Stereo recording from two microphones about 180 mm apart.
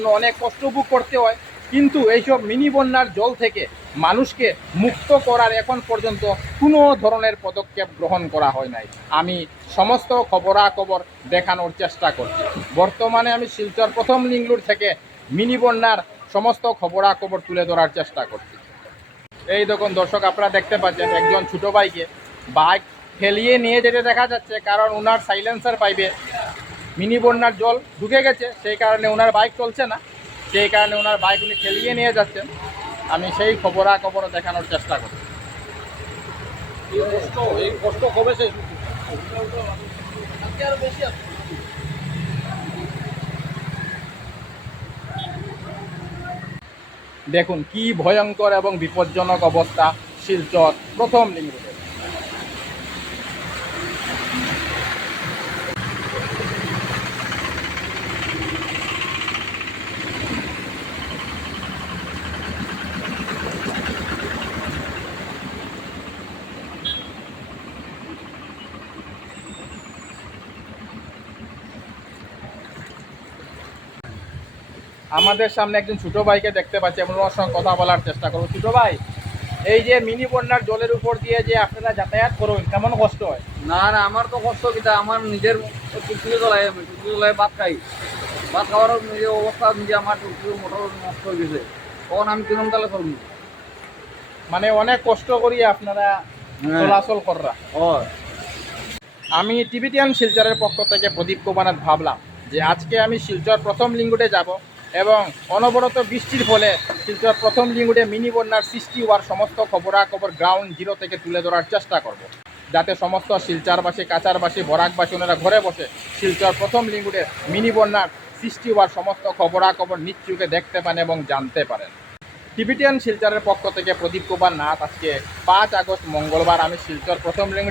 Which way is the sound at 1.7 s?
10° right (ahead or behind).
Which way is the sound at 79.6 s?
5° right (ahead or behind).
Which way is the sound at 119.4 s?
10° right (ahead or behind).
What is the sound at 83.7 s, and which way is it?
Speech, 20° right (ahead or behind).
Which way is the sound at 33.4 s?
5° right (ahead or behind).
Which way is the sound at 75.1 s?
5° right (ahead or behind).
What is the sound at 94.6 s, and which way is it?
Speech, 5° right (ahead or behind).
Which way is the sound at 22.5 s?
5° right (ahead or behind).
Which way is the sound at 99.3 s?
10° right (ahead or behind).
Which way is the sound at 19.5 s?
5° right (ahead or behind).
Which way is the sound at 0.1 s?
15° right (ahead or behind).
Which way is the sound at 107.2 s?
10° right (ahead or behind).